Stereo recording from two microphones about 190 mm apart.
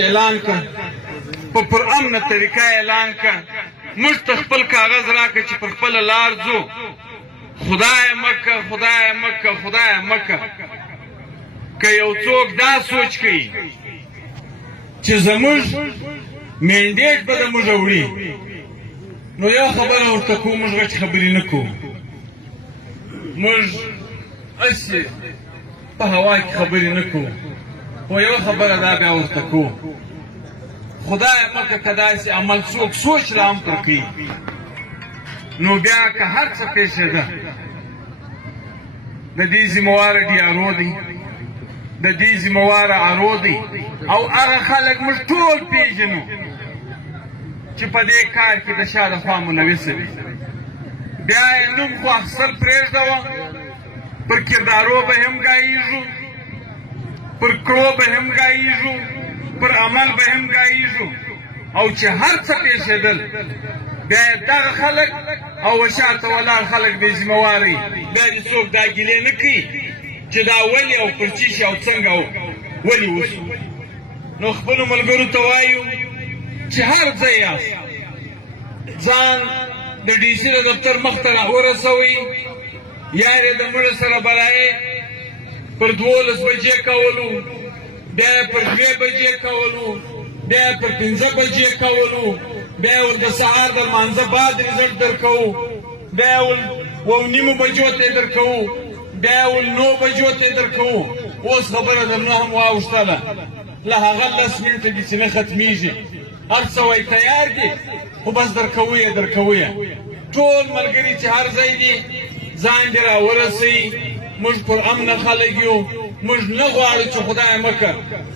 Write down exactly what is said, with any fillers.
اعلان کړ په پر امنه طریقه اعلان کړ موږ ته خپل کاغذ راکړه چې پر خپله لار ځو خدای مکه خدای مکه خدای مکه که یو څوک دا سوچ کوي چې زموږ مینډیټ به د موږ وړي نو یو خبره ورته کوو موږ غټ خبرې نه کوو موږ هسې په هوا کې خبرې نه کوو خو یو خبره دا بیا ورته کوو خدای مکه که داسې عمل څوک سوچ را هم پر کوي نو بیا که هر څه پېښېده د دې ذمهواره ډي آر او دی د دې ذمهواره آر او دی او هغه خلک موږ ټول پېژنو چې په دې کار کې د شا د خوا ملوثه وي بیا یې نوم خو اخیستل پرېږدوه پر کردارو به هم ګایېږو پر کړو به هم ګایېږو پر عمل به هم ګایېږو او چې هر څه پېښېدل بیا یې دغه خلک او شاته ولاړ خلک بې ذمهواره بیا دې څوک دا ګیلې نه کوي چې دا ولې او پر چی شي او څنګه او ولې وشو نو خپلو ملګرو ته وایو چې هر ځای یاست ځان د ډي سي د دفتر مخ ته راورسوئ یار یې د مړه سره بلایې پر دولس بجې کولو بیا یې پر دوې بجې کولو بیا یې پر پنځه بجې کولو بیا یې ول د سهار د لمانځه بعد رزلټ درکوو بیا یې ول اوو نیمو بجو ته یې درکوو بیا یې ول نو بجو ته یې درکوو اوس خبره د نو هم واوښتله له هغه لس منټه دې چې نه ختمېږي هر څه وایي تیار دي خو بس درکوو یې درکوو یې ټول ملګري چې هر ځای دي ځان دې راورسوي موږ پر امنه خلک یو موږ نه غواړو چې خدای مکه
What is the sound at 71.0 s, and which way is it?
A man's voice, 50° right (ahead or behind).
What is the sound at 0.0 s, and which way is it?
A man's voice, 30° right (ahead or behind).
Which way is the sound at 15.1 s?
Centre (ahead or behind).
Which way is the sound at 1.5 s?
15° right (ahead or behind).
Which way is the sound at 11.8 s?
5° right (ahead or behind).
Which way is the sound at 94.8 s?
35° right (ahead or behind).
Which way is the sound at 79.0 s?
25° right (ahead or behind).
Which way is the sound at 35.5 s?
20° right (ahead or behind).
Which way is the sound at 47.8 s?
15° right (ahead or behind).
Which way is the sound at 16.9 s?
45° right (ahead or behind).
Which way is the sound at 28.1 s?
20° right (ahead or behind).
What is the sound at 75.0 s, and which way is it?
A man's voice, 50° right (ahead or behind).